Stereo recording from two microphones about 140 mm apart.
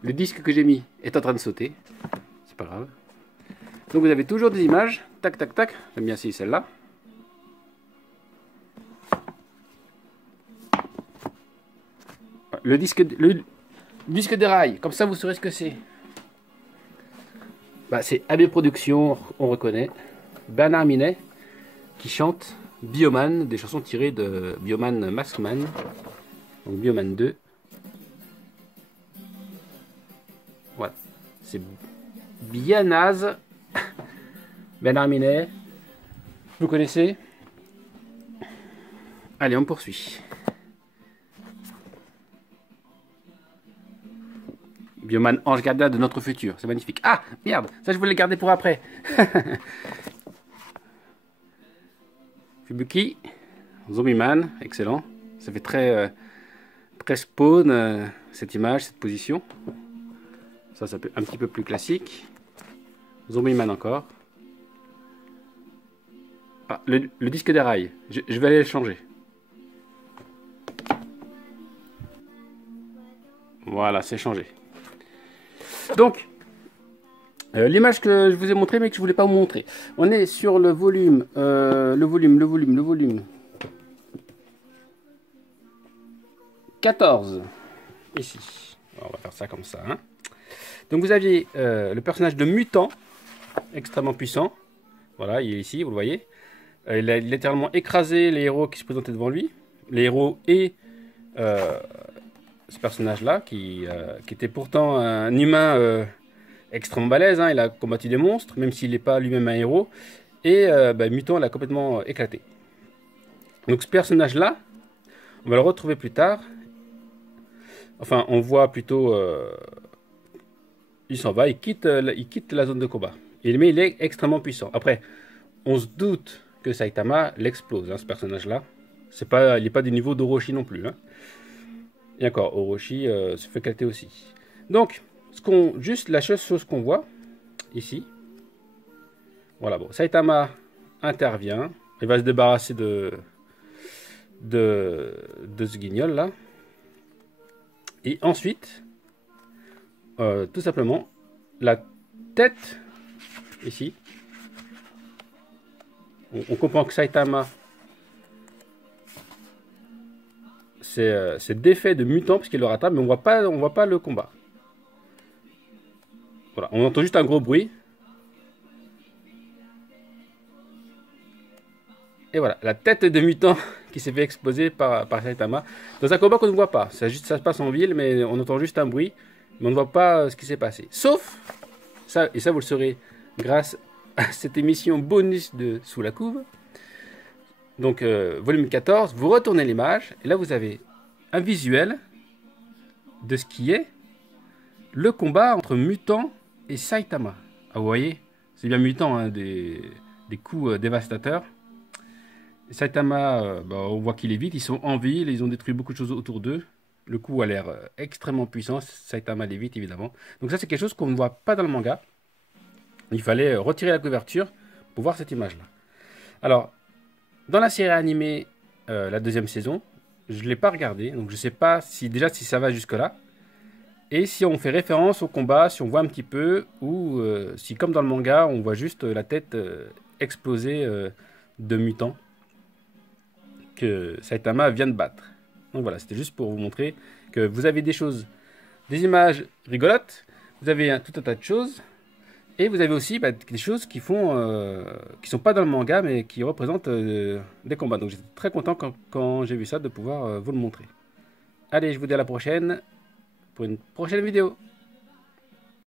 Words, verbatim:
Le disque que j'ai mis est en train de sauter. C'est pas grave. Donc vous avez toujours des images. Tac, tac, tac. J'aime bien essayer celle-là. Le disque, le disque de rail. Comme ça, vous saurez ce que c'est. Bah, c'est A B Productions, on reconnaît. Bernard Minet qui chante Bioman, des chansons tirées de Bioman Maskman. Donc Bioman deux. Voilà. C'est bien naze. Bernard Minet. Vous connaissez? Allez, on poursuit. Bioman, ange gardien de notre futur. C'est magnifique. Ah, merde, ça je voulais le garder pour après. Fubuki, Zombie Man, excellent. Ça fait très, euh, très spawn, euh, cette image, cette position. Ça, ça peut un petit peu plus classique. Zombie Man encore. Ah, le, le disque des rails. Je, je vais aller le changer. Voilà, c'est changé. Donc, euh, l'image que je vous ai montrée, mais que je voulais pas vous montrer. On est sur le volume, euh, le volume, le volume, le volume. quatorze. Ici. Alors, on va faire ça comme ça. Hein. Donc, vous aviez euh, le personnage de Mutant, extrêmement puissant. Voilà, il est ici, vous le voyez. Euh, il a littéralement écrasé les héros qui se présentaient devant lui. Les héros et... Euh, ce personnage-là, qui, euh, qui était pourtant un humain euh, extrêmement balèze, hein. Il a combattu des monstres, même s'il n'est pas lui-même un héros, et euh, bah, Mutant l'a complètement éclaté. Donc ce personnage-là, on va le retrouver plus tard, enfin on voit plutôt, euh, il s'en va, il quitte, euh, il quitte la zone de combat, et, mais il est extrêmement puissant. Après, on se doute que Saitama l'explose, hein, ce personnage-là, c'est pas, il n'est pas du niveau d'Orochi non plus, hein. Et encore, Orochi euh, se fait éclater aussi. Donc, ce qu'on, juste la chose qu'on voit, ici. Voilà, bon, Saitama intervient. Il va se débarrasser de, de, de ce guignol, là. Et ensuite, euh, tout simplement, la tête, ici. On, on comprend que Saitama... c'est défait de Mutant parce qu'il le rattrape, mais on voit pas, on voit pas le combat. Voilà, on entend juste un gros bruit. Et voilà, la tête de Mutant qui s'est fait exploser par, par Saitama. Dans un combat qu'on ne voit pas. Ça, juste, ça se passe en ville, mais on entend juste un bruit. Mais on ne voit pas ce qui s'est passé. Sauf, ça, et ça vous le saurez grâce à cette émission bonus de Sous la Couve. Donc, euh, volume quatorze, vous retournez l'image, et là vous avez un visuel de ce qui est le combat entre Mutant et Saitama. Ah, vous voyez, c'est bien Mutant, hein, des, des coups euh, dévastateurs. Et Saitama, euh, bah, on voit qu'il est vite, ils sont en ville, ils ont détruit beaucoup de choses autour d'eux. Le coup a l'air euh, extrêmement puissant, Saitama est vite évidemment. Donc ça c'est quelque chose qu'on ne voit pas dans le manga. Il fallait euh, retirer la couverture pour voir cette image-là. Alors, dans la série animée, euh, la deuxième saison, je ne l'ai pas regardé, donc je ne sais pas si déjà si ça va jusque-là. Et si on fait référence au combat, si on voit un petit peu, ou euh, si comme dans le manga, on voit juste la tête euh, explosée euh, de Mutant que Saitama vient de battre. Donc voilà, c'était juste pour vous montrer que vous avez des choses, des images rigolotes, vous avez un, tout un tas de choses. Et vous avez aussi bah, des choses qui font, euh, qui sont pas dans le manga, mais qui représentent euh, des combats. Donc j'étais très content quand, quand j'ai vu ça, de pouvoir euh, vous le montrer. Allez, je vous dis à la prochaine, pour une prochaine vidéo.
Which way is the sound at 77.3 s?
25° left (ahead or behind).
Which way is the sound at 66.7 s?
10° left (ahead or behind).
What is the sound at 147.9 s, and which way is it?
Speech, 5° left (ahead or behind).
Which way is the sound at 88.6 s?
Centre (ahead or behind).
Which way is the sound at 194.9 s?
Centre (ahead or behind).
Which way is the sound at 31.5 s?
5° left (ahead or behind).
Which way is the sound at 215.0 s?
Centre (ahead or behind).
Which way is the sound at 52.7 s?
5° left (ahead or behind).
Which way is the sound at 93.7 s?
Centre (ahead or behind).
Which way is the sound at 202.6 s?
5° right (ahead or behind).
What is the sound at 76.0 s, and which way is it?
Speech, 15° left (ahead or behind).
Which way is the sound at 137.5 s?
10° left (ahead or behind).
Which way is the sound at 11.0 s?
10° left (ahead or behind).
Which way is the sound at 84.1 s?
40° left (ahead or behind).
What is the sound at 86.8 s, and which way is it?
Speech, 35° left (ahead or behind).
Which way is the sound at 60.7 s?
5° right (ahead or behind).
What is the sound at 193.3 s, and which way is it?
Speech, centre (ahead or behind).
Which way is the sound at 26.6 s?
5° left (ahead or behind).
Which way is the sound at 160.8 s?
10° left (ahead or behind).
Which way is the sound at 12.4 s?
20° left (ahead or behind).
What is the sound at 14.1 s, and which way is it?
Speech, 10° right (ahead or behind).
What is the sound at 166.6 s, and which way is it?
Speech, 5° left (ahead or behind).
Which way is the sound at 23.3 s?
Centre (ahead or behind).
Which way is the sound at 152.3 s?
10° left (ahead or behind).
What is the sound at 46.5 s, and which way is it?
Speech, centre (ahead or behind).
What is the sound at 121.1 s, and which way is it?
Speech, centre (ahead or behind).